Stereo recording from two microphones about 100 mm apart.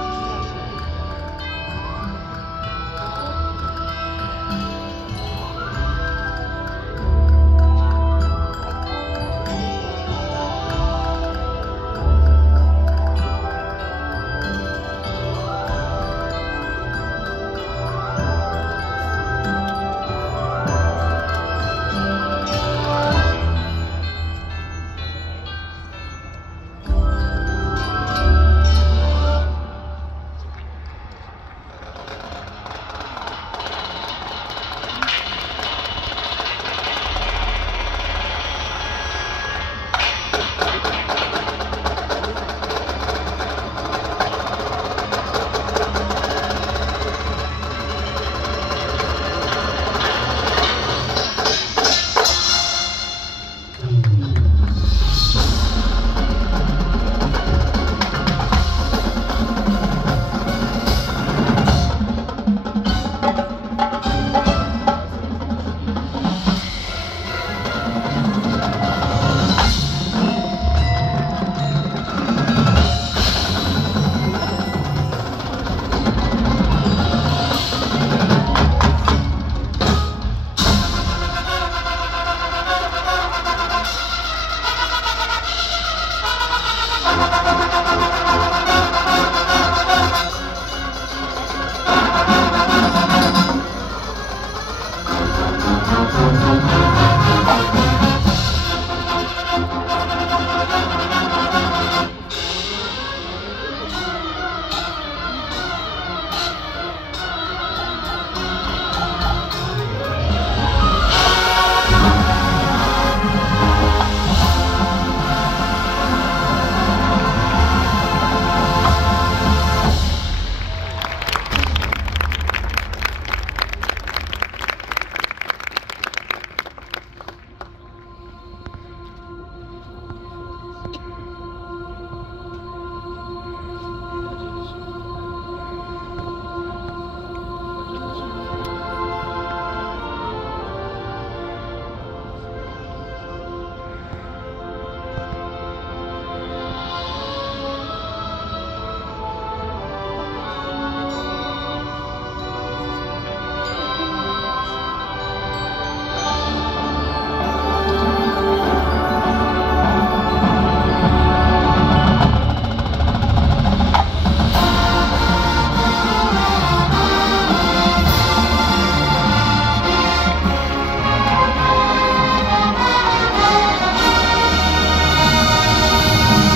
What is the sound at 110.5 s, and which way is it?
Music, 15° left (ahead or behind).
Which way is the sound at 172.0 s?
15° right (ahead or behind).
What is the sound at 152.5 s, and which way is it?
Music, 45° right (ahead or behind).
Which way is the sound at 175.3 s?
15° right (ahead or behind).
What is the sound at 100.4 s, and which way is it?
Music, 5° left (ahead or behind).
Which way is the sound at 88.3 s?
10° left (ahead or behind).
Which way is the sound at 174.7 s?
80° right.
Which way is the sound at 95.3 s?
Centre (ahead or behind).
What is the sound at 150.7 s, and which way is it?
Music, 30° right (ahead or behind).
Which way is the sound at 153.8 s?
10° right (ahead or behind).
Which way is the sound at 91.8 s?
5° right (ahead or behind).